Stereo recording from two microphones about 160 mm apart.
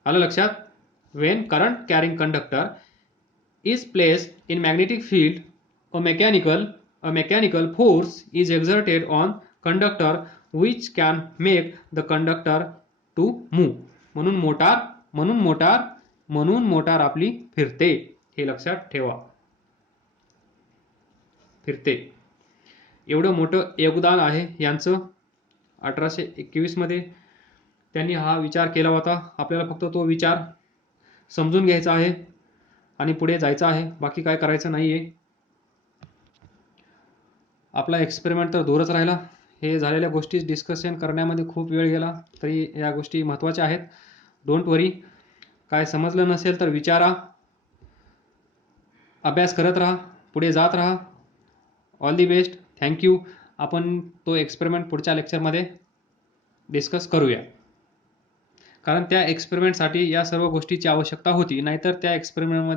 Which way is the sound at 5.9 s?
40° left (ahead or behind).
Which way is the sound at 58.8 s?
65° left (ahead or behind).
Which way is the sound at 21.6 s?
55° left (ahead or behind).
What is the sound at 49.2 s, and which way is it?
Speech, 50° left (ahead or behind).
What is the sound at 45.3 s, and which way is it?
Speech, 45° left (ahead or behind).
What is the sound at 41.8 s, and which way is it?
Speech, 50° left (ahead or behind).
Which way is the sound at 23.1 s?
55° left (ahead or behind).